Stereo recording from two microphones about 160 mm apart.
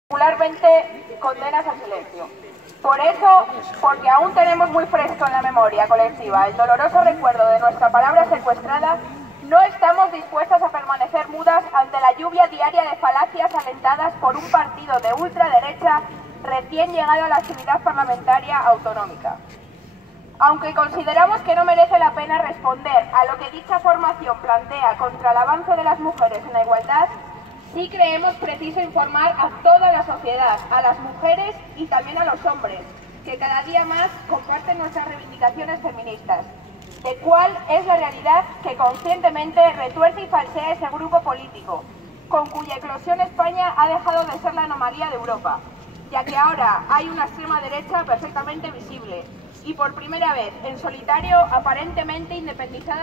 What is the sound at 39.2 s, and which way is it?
A woman's voice, 5° right (ahead or behind).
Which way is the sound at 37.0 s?
35° right (ahead or behind).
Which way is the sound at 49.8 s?
40° left (ahead or behind).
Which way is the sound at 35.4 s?
45° right (ahead or behind).